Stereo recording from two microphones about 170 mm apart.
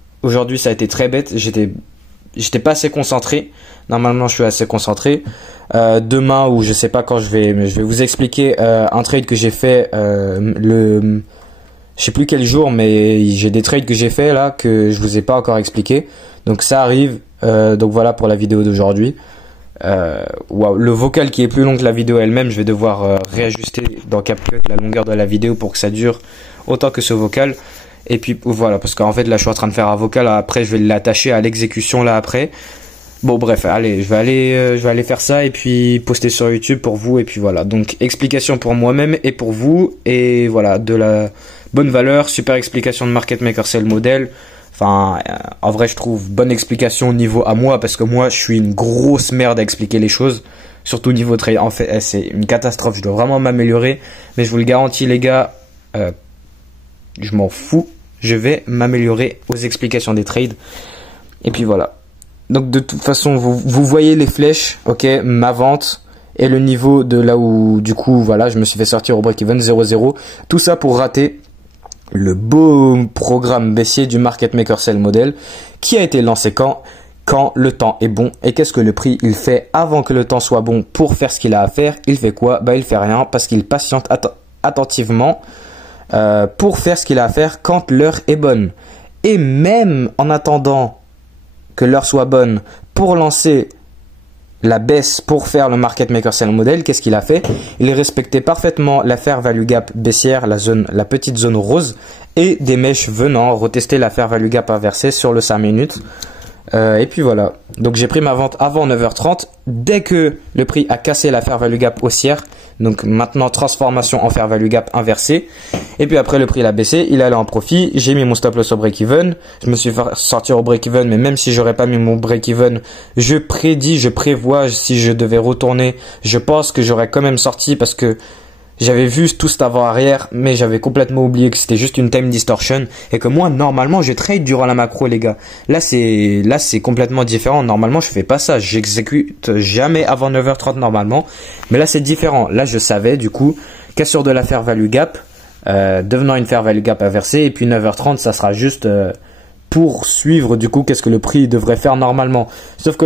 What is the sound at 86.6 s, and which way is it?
Speech, 45° right (ahead or behind).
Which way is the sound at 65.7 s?
45° right (ahead or behind).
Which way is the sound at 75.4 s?
25° right (ahead or behind).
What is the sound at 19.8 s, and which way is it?
Speech, 5° right (ahead or behind).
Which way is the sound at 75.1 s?
40° right (ahead or behind).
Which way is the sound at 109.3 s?
60° right (ahead or behind).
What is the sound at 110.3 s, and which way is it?
Speech, 45° right (ahead or behind).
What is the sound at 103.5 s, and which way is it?
Speech, 5° right (ahead or behind).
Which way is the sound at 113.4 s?
45° right (ahead or behind).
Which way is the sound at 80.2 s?
45° right (ahead or behind).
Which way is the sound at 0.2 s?
10° left (ahead or behind).